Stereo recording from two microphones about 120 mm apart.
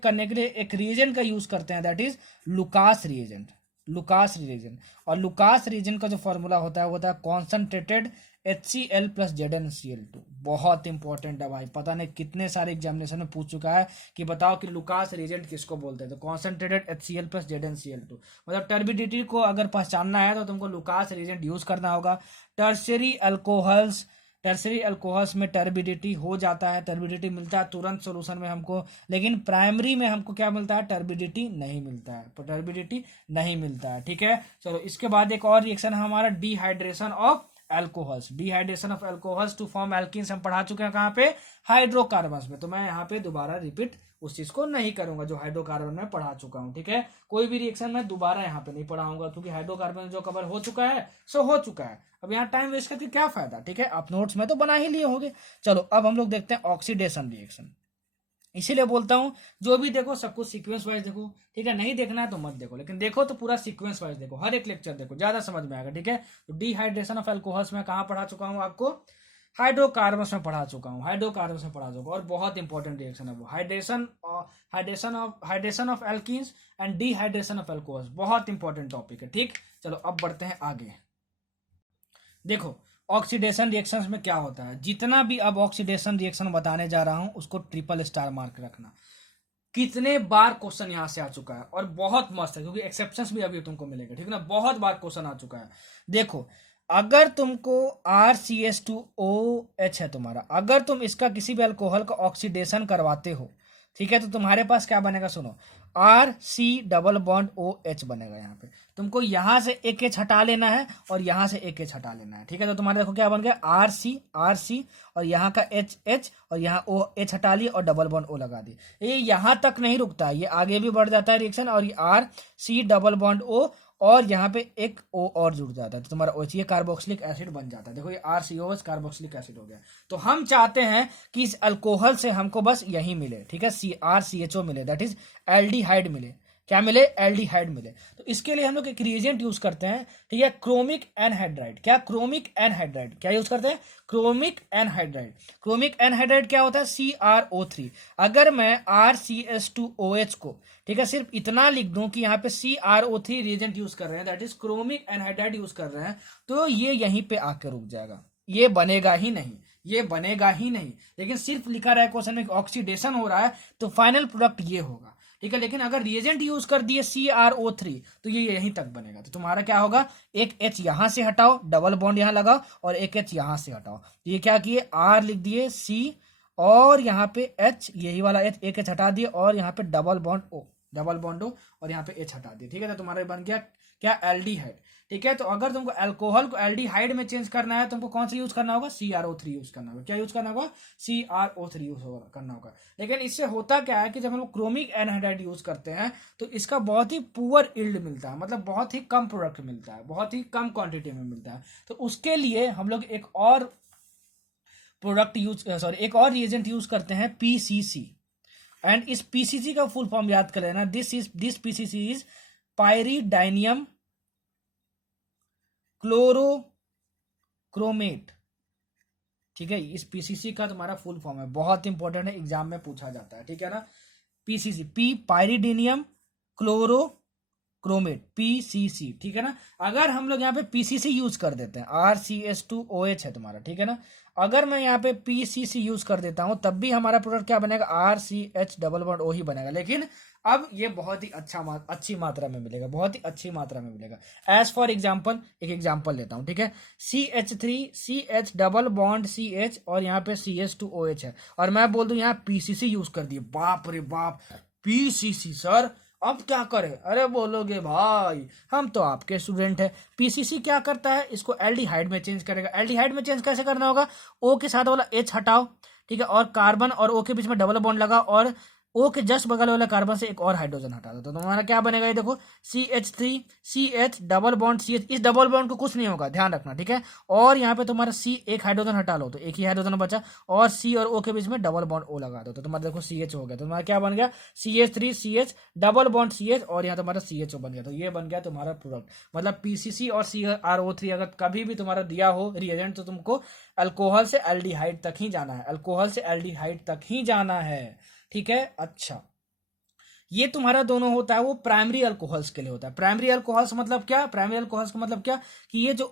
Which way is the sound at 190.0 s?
60° right (ahead or behind).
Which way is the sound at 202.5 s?
60° right (ahead or behind).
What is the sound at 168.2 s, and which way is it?
Speech, 40° right (ahead or behind).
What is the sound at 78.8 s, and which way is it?
Speech, 50° right (ahead or behind).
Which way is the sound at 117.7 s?
70° right (ahead or behind).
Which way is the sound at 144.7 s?
45° right (ahead or behind).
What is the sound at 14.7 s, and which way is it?
Speech, 40° right (ahead or behind).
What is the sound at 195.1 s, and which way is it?
Speech, 45° right (ahead or behind).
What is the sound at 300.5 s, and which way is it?
Speech, 60° right (ahead or behind).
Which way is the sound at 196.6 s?
50° right (ahead or behind).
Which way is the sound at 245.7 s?
45° right (ahead or behind).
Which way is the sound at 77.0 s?
60° right (ahead or behind).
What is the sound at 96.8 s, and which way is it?
Speech, 75° right (ahead or behind).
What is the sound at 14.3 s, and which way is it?
Speech, 55° right (ahead or behind).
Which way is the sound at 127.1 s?
50° right (ahead or behind).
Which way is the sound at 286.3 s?
50° right (ahead or behind).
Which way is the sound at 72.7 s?
40° right (ahead or behind).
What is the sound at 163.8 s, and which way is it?
Speech, 65° right (ahead or behind).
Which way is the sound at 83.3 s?
55° right (ahead or behind).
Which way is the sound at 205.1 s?
75° right (ahead or behind).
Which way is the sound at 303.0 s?
35° right (ahead or behind).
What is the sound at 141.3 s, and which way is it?
Speech, 55° right (ahead or behind).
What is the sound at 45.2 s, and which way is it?
Speech, 60° right (ahead or behind).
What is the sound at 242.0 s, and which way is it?
A woman's voice, 40° right (ahead or behind).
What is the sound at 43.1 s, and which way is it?
Speech, 65° right (ahead or behind).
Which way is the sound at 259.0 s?
50° right (ahead or behind).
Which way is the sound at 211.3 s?
90° right.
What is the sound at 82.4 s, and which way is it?
Speech, 35° right (ahead or behind).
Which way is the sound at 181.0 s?
40° right (ahead or behind).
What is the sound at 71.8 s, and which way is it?
Speech, 55° right (ahead or behind).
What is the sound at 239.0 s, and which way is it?
Speech, 45° right (ahead or behind).